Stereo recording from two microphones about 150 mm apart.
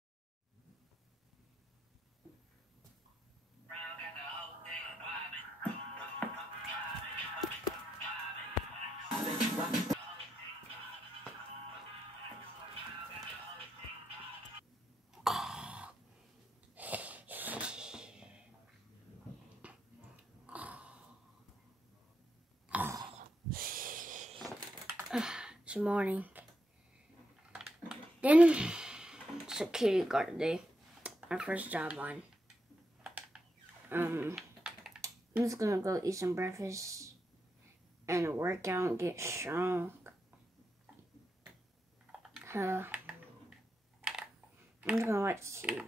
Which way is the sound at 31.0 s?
5° right (ahead or behind).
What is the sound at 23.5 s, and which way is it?
Snort, 70° right (ahead or behind).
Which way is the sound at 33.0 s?
10° right (ahead or behind).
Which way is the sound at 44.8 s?
15° right (ahead or behind).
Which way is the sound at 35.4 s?
20° right (ahead or behind).